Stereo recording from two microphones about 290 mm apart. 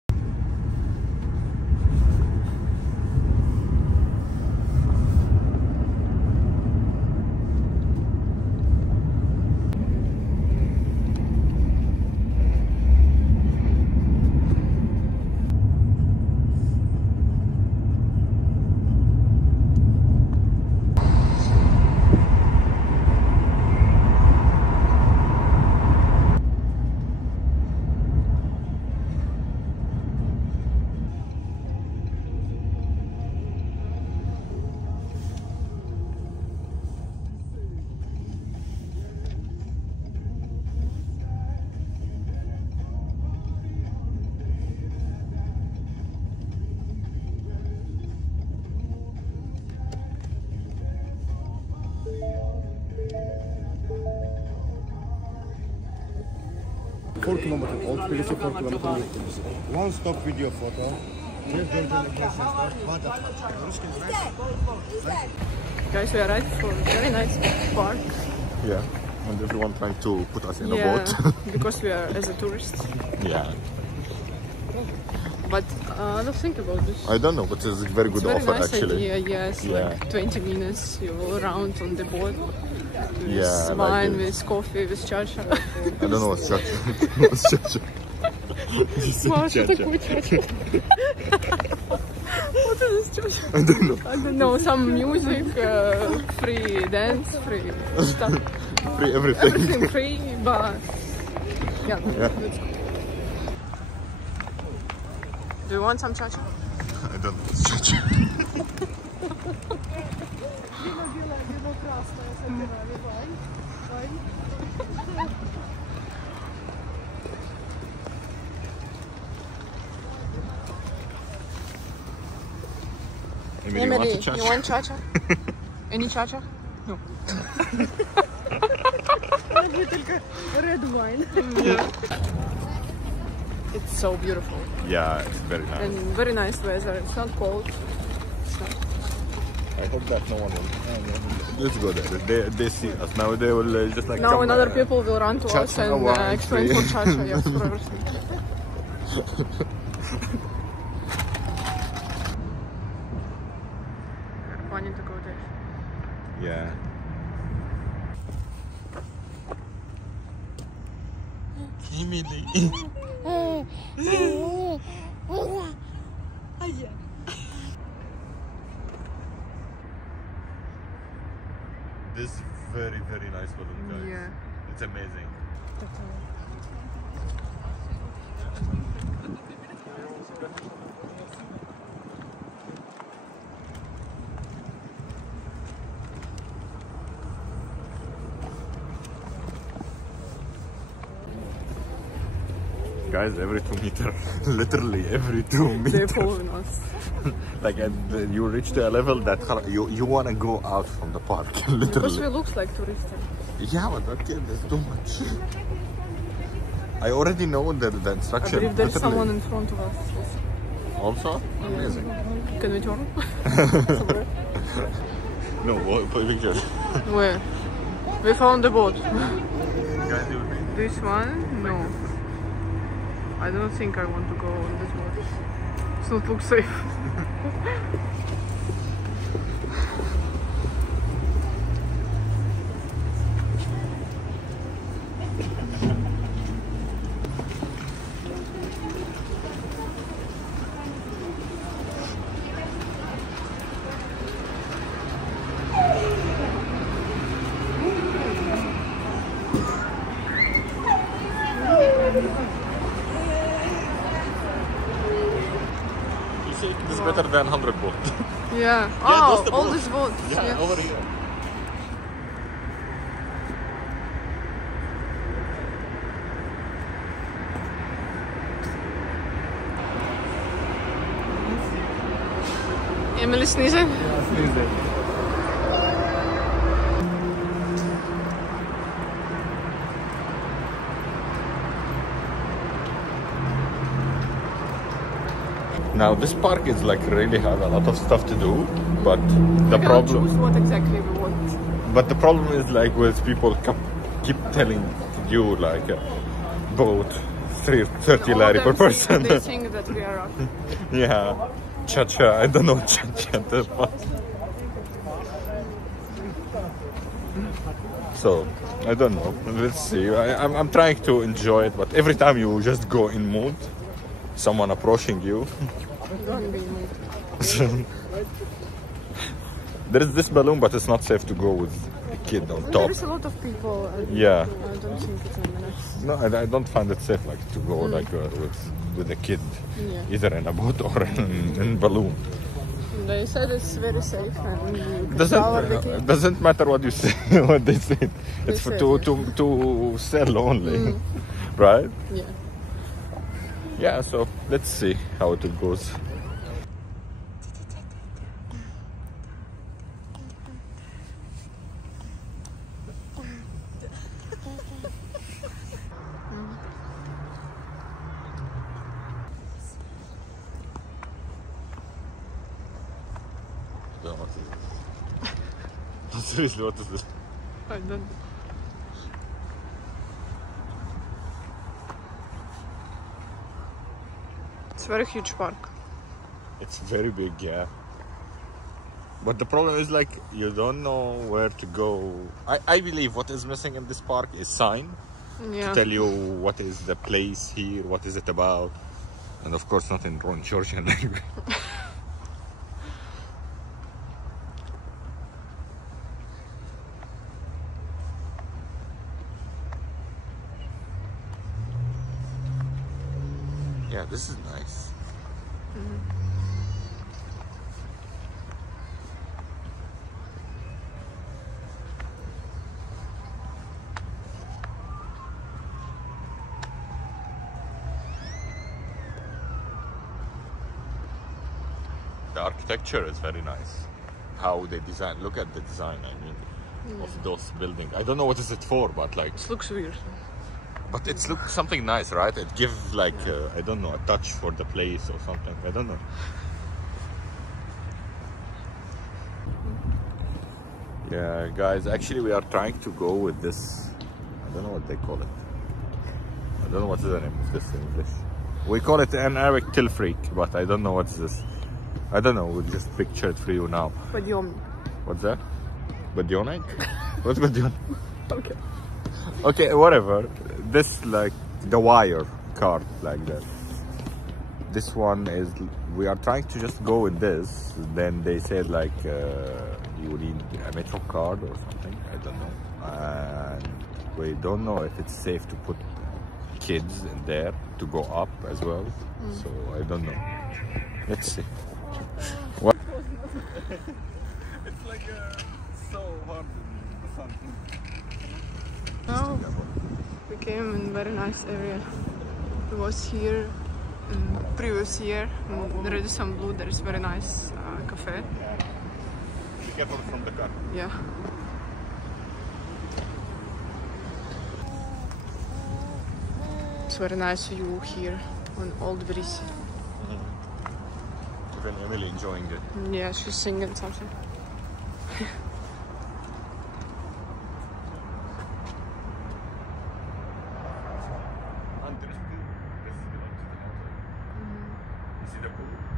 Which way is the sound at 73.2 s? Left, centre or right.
Right.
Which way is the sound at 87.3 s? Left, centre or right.
Centre.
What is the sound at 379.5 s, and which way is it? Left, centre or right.
Speech, right.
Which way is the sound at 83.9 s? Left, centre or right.
Centre.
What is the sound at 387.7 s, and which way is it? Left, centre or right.
Speech, right.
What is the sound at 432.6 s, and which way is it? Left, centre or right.
Speech, right.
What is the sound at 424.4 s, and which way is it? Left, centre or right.
Speech, centre.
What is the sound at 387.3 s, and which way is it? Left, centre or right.
Speech, right.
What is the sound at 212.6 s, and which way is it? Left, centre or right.
Speech, centre.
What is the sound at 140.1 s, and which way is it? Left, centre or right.
Speech, right.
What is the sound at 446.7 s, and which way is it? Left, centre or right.
Speech, centre.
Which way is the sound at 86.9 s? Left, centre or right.
Centre.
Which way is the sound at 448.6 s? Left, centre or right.
Centre.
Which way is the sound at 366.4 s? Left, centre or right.
Right.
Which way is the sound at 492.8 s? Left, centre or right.
Centre.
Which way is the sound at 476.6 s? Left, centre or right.
Centre.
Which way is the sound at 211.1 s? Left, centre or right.
Centre.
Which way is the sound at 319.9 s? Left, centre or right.
Centre.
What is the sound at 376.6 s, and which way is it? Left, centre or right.
Speech, right.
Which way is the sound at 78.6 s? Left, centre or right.
Centre.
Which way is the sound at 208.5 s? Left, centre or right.
Centre.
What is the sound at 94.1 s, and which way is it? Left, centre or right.
Speech, centre.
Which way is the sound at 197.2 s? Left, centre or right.
Centre.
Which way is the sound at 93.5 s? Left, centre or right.
Centre.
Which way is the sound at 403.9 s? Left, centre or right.
Centre.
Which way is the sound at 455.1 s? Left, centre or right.
Centre.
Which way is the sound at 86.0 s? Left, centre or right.
Centre.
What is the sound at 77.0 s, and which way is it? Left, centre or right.
Speech, centre.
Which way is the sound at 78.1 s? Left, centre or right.
Centre.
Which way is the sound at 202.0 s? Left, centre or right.
Centre.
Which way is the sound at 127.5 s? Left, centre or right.
Right.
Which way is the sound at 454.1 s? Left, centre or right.
Centre.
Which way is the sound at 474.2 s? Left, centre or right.
Centre.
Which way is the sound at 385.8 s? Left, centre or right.
Right.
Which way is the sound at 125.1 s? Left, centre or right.
Centre.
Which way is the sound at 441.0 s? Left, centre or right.
Centre.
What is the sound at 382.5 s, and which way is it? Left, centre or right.
Speech, right.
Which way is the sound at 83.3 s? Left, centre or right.
Centre.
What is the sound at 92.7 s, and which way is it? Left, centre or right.
Speech, centre.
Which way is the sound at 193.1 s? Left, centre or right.
Centre.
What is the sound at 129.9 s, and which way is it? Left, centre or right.
Speech, left.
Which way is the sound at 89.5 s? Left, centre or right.
Right.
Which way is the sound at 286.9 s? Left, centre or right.
Centre.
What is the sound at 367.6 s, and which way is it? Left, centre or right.
Speech, centre.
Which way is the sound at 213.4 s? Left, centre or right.
Centre.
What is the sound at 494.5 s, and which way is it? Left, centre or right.
Speech, centre.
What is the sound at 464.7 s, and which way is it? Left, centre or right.
Speech, centre.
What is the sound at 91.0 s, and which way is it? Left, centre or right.
Speech, centre.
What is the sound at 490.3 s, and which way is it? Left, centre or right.
Speech, centre.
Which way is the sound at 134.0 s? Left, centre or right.
Centre.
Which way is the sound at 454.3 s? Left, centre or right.
Centre.